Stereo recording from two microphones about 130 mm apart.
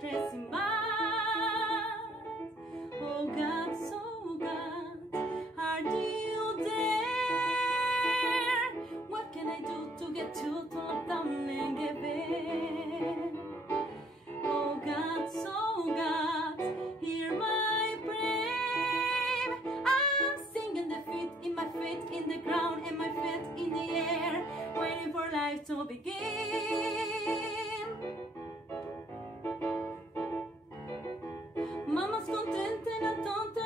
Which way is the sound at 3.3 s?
5° left (ahead or behind).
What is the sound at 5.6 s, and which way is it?
Music, 5° left (ahead or behind).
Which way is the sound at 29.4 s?
15° left (ahead or behind).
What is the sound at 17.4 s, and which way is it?
Music, 5° left (ahead or behind).